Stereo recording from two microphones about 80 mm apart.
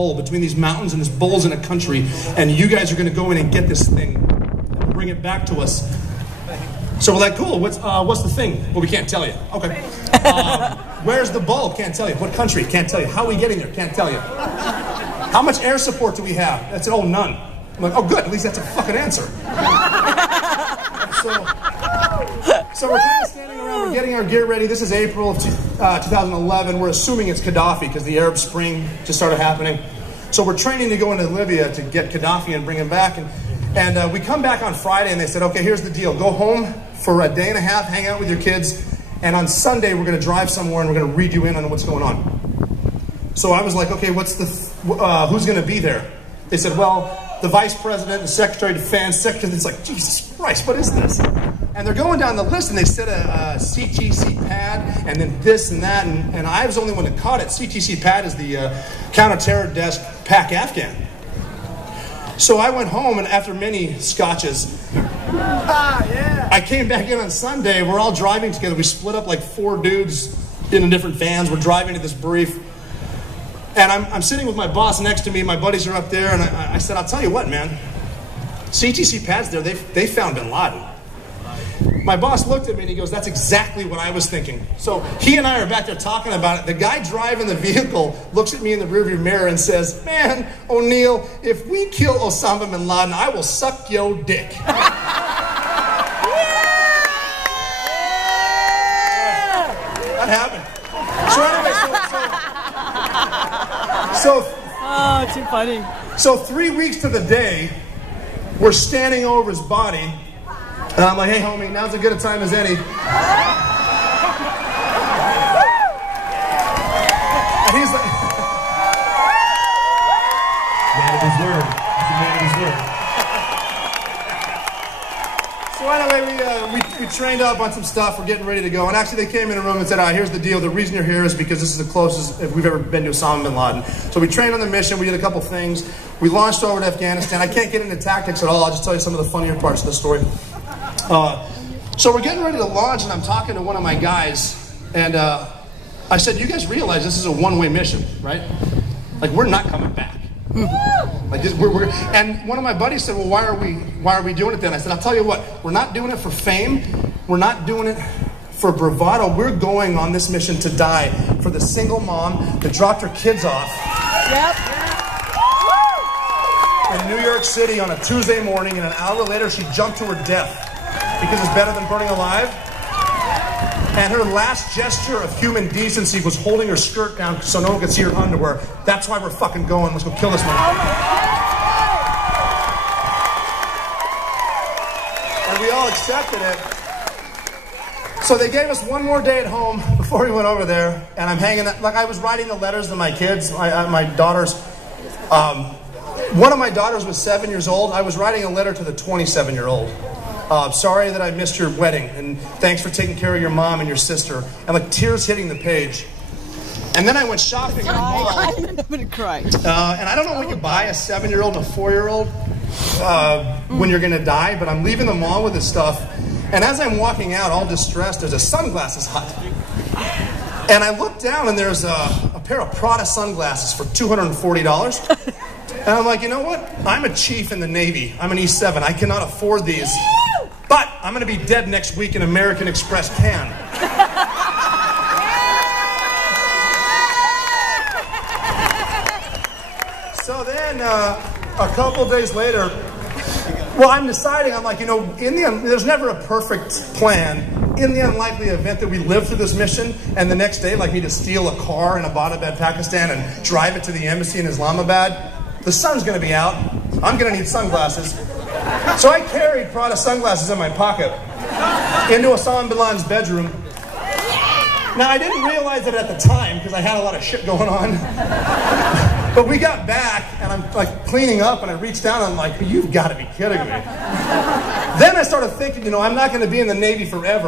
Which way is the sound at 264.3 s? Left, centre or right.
Right.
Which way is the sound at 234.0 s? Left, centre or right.
Centre.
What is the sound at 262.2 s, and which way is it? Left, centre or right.
A man's voice, left.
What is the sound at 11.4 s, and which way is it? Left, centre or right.
A man's voice, left.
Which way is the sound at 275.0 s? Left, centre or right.
Left.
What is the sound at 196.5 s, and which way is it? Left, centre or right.
A man's voice, left.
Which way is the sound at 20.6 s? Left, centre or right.
Right.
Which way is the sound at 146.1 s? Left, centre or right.
Left.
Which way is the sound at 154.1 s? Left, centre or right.
Left.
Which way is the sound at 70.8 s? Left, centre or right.
Left.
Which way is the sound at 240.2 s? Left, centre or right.
Left.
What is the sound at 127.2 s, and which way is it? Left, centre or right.
A man's voice, left.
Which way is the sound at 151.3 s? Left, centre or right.
Left.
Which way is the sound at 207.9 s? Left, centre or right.
Right.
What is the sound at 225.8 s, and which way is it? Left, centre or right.
A man's voice, left.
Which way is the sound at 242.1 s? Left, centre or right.
Left.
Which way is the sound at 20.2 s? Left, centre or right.
Centre.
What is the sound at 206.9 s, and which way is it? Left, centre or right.
Speech, left.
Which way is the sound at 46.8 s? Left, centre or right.
Left.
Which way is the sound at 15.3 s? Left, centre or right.
Left.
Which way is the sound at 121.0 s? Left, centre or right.
Left.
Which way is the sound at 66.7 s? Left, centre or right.
Left.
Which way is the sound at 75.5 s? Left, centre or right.
Left.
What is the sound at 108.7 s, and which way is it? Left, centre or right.
A man's voice, left.